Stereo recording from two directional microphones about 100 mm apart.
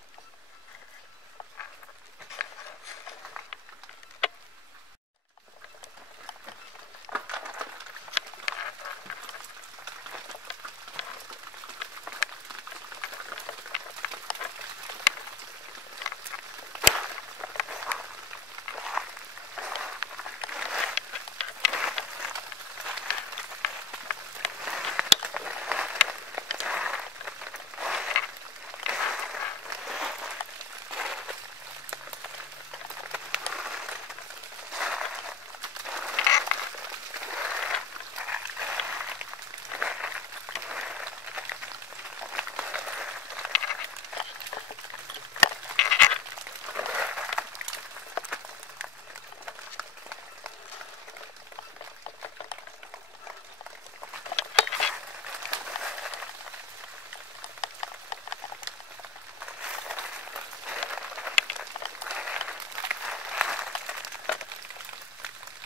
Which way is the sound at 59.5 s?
10° right (ahead or behind).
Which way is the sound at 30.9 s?
5° right (ahead or behind).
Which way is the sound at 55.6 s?
5° right (ahead or behind).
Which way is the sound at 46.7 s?
10° right (ahead or behind).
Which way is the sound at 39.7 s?
5° right (ahead or behind).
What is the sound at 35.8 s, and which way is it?
Duck, 5° right (ahead or behind).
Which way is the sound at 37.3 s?
5° right (ahead or behind).